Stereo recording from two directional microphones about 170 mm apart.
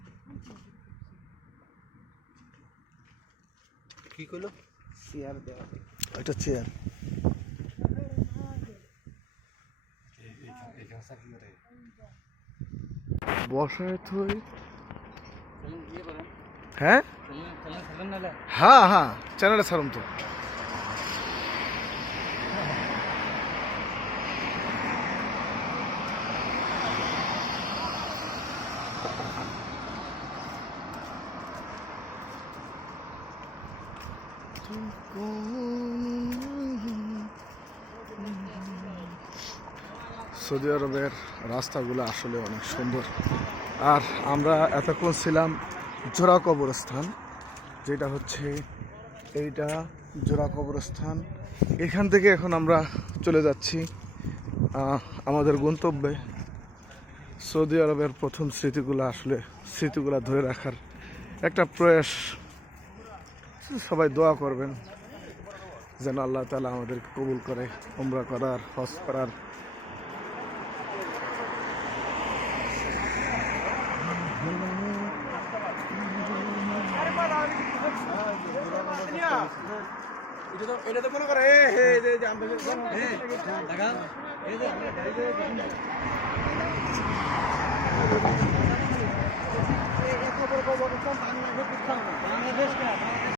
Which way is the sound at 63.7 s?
15° right (ahead or behind).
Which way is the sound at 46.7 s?
15° left (ahead or behind).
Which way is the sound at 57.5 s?
Centre (ahead or behind).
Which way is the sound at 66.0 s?
Centre (ahead or behind).